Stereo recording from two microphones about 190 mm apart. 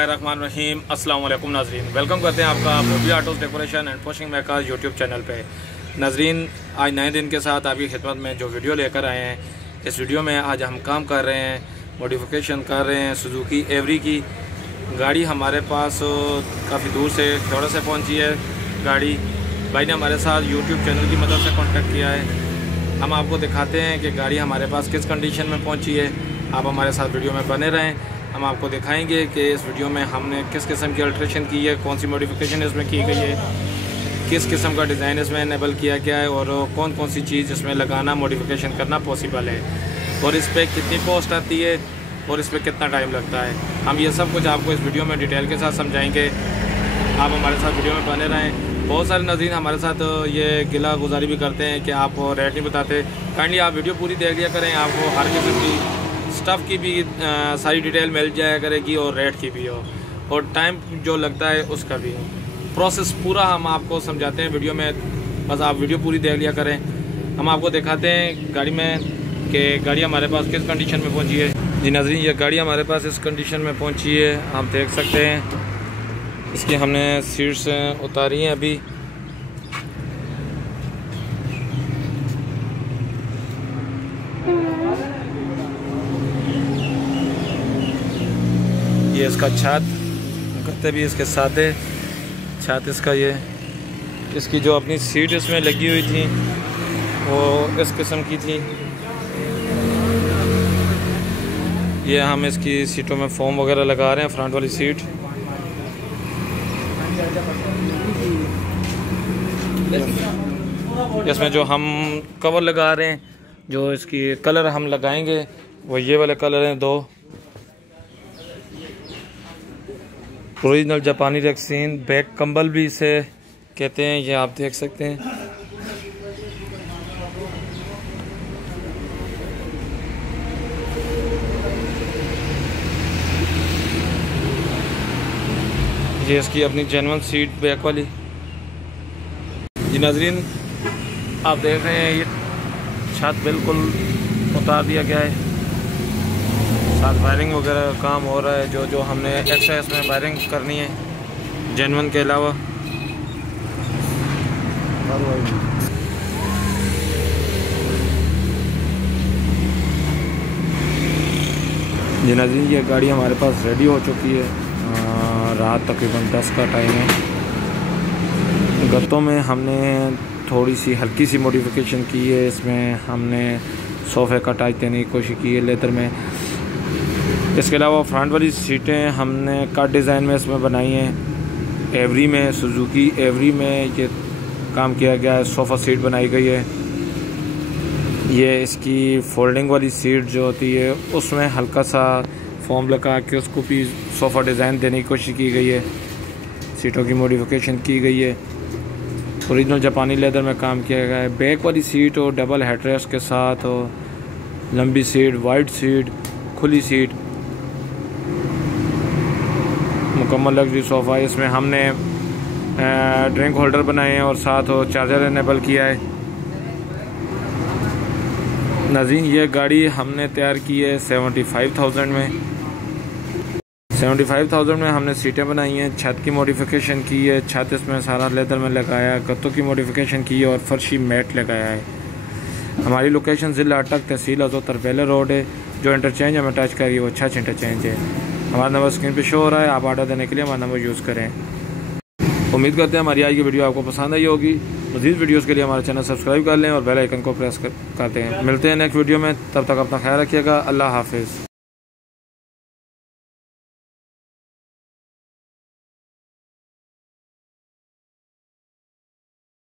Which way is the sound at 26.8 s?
Centre (ahead or behind).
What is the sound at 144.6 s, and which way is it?
Speech, 10° right (ahead or behind).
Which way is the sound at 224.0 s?
15° left (ahead or behind).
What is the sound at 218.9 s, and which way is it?
Speech, 10° left (ahead or behind).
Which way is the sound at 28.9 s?
Centre (ahead or behind).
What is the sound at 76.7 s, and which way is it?
Speech, centre (ahead or behind).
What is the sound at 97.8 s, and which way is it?
Speech, 5° left (ahead or behind).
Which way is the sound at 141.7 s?
5° right (ahead or behind).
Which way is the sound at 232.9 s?
15° left (ahead or behind).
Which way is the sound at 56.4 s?
Centre (ahead or behind).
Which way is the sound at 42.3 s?
Centre (ahead or behind).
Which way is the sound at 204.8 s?
5° left (ahead or behind).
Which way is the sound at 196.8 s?
15° left (ahead or behind).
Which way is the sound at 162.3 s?
15° left (ahead or behind).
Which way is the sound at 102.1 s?
Centre (ahead or behind).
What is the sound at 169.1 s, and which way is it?
Speech, 15° left (ahead or behind).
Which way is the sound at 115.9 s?
10° right (ahead or behind).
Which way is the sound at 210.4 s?
10° left (ahead or behind).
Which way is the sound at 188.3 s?
15° left (ahead or behind).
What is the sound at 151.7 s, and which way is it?
Speech, centre (ahead or behind).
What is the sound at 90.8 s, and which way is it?
Speech, 5° left (ahead or behind).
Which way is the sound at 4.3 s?
5° right (ahead or behind).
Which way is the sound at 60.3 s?
Centre (ahead or behind).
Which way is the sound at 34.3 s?
Centre (ahead or behind).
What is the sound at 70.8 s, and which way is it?
Speech, 5° right (ahead or behind).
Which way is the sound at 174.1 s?
10° left (ahead or behind).